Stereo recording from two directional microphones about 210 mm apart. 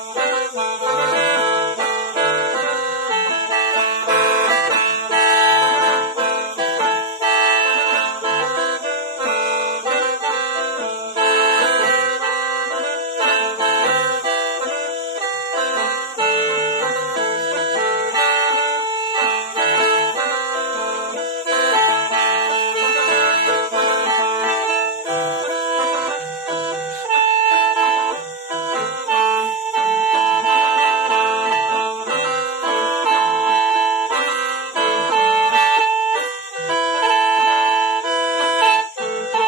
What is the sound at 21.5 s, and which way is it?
Accordion, 20° right (ahead or behind).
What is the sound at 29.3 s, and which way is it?
Music, centre (ahead or behind).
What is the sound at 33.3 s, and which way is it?
Music, centre (ahead or behind).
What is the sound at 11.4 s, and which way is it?
Music, 25° right (ahead or behind).